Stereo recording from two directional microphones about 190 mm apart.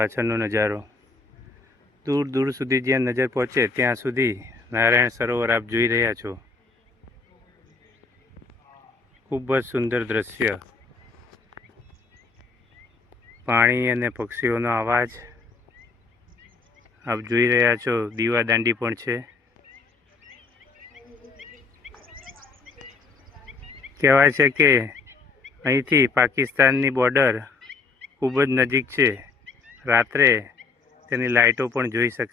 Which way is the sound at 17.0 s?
15° right (ahead or behind).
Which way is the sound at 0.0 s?
15° right (ahead or behind).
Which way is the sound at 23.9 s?
15° right (ahead or behind).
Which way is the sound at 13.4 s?
10° right (ahead or behind).